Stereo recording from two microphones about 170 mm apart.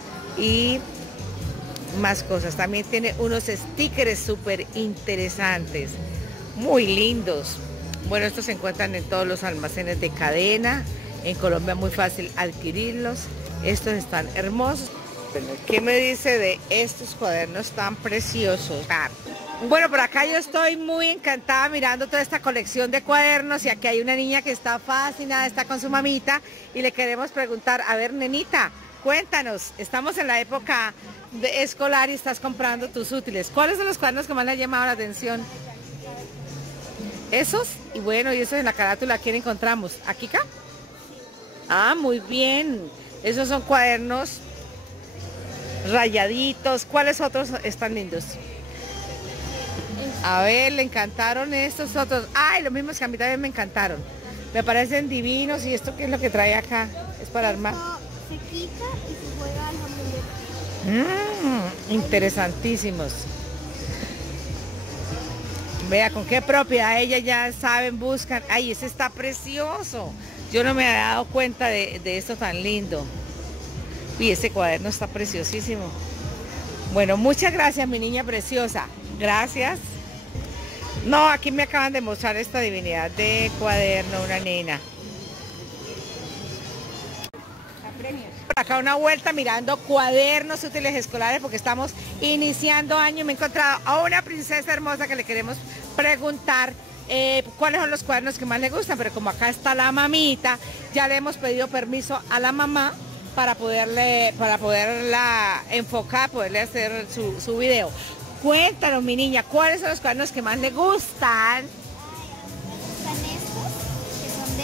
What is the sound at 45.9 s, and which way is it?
Speech, 10° right (ahead or behind).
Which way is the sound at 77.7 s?
25° right (ahead or behind).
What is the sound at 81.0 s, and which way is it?
Speech, 15° right (ahead or behind).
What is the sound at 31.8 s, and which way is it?
Speech, 25° right (ahead or behind).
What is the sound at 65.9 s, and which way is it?
A woman's voice, 15° right (ahead or behind).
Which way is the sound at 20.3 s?
35° right (ahead or behind).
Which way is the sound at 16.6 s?
25° right (ahead or behind).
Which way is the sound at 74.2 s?
5° right (ahead or behind).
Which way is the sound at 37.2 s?
25° right (ahead or behind).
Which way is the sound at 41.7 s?
30° right (ahead or behind).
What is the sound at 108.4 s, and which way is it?
Speech, 40° right (ahead or behind).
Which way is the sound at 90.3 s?
15° right (ahead or behind).